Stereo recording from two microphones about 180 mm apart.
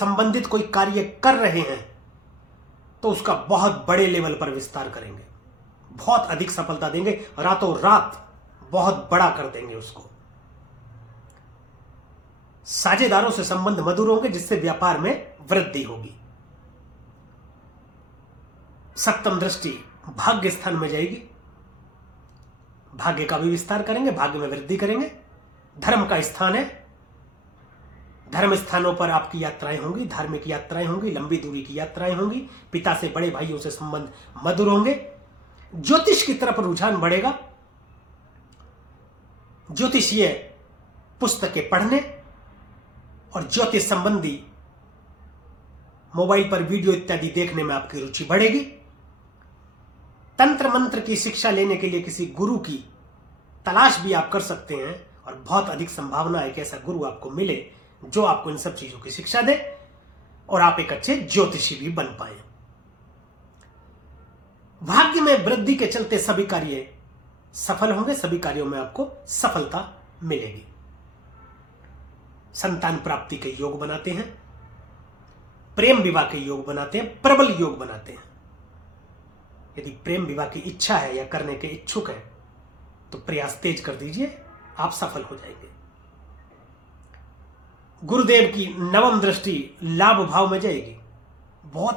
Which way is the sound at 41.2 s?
20° right (ahead or behind).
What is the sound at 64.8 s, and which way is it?
Speech, 15° right (ahead or behind).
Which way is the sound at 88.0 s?
25° right (ahead or behind).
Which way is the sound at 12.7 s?
15° right (ahead or behind).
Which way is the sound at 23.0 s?
20° right (ahead or behind).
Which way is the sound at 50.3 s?
20° right (ahead or behind).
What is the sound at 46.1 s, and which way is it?
Speech, 20° right (ahead or behind).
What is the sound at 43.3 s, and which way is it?
Speech, 20° right (ahead or behind).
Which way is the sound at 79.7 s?
20° right (ahead or behind).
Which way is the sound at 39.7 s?
20° right (ahead or behind).